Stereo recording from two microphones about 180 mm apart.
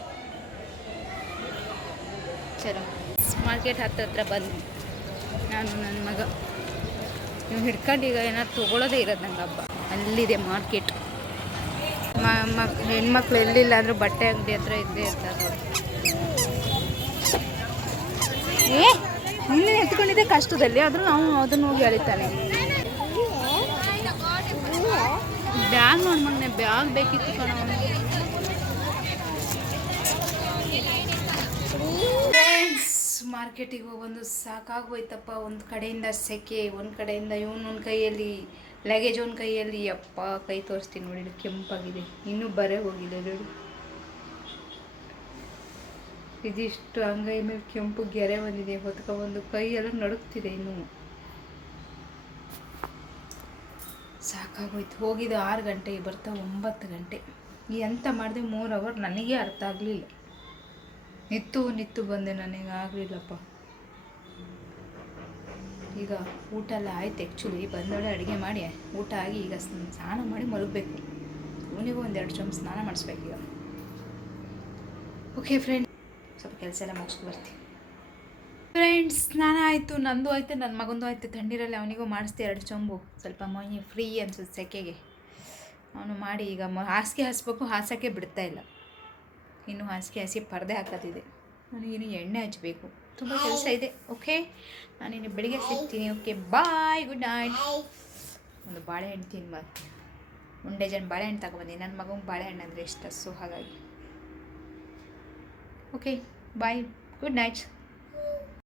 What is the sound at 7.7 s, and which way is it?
Speech, 5° right (ahead or behind).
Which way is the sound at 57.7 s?
Centre (ahead or behind).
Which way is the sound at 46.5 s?
10° left (ahead or behind).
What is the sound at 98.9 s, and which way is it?
A woman's voice, 10° right (ahead or behind).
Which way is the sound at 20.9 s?
20° right (ahead or behind).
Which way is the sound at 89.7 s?
Centre (ahead or behind).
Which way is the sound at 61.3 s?
Centre (ahead or behind).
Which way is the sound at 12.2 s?
10° left (ahead or behind).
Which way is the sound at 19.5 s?
15° left (ahead or behind).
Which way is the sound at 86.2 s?
Centre (ahead or behind).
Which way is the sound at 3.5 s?
Centre (ahead or behind).